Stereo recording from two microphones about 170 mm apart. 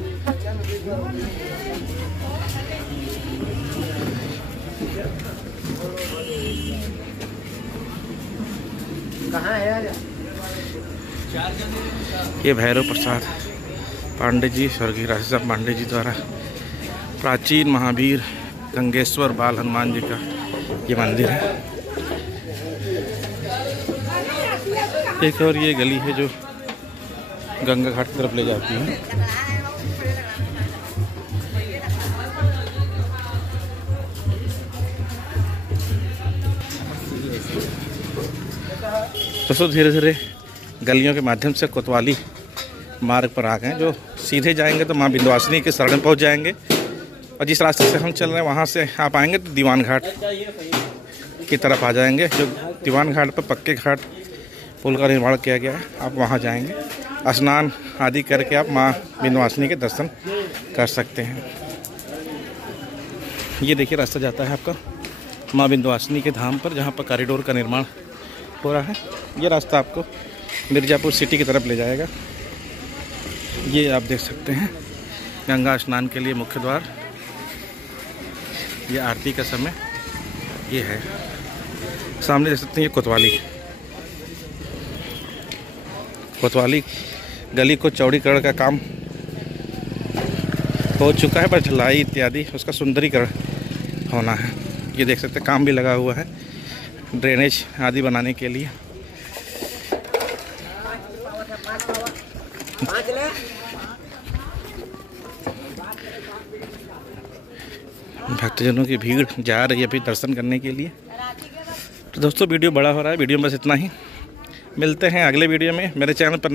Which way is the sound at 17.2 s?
15° right (ahead or behind).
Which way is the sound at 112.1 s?
Centre (ahead or behind).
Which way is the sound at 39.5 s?
10° right (ahead or behind).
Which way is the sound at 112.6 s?
15° left (ahead or behind).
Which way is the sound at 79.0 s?
5° left (ahead or behind).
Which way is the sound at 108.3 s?
Centre (ahead or behind).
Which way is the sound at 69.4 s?
30° right (ahead or behind).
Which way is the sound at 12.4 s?
10° right (ahead or behind).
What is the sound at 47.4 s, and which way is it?
Speech, 15° right (ahead or behind).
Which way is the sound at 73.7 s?
35° right (ahead or behind).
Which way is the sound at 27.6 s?
10° right (ahead or behind).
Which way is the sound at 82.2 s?
15° right (ahead or behind).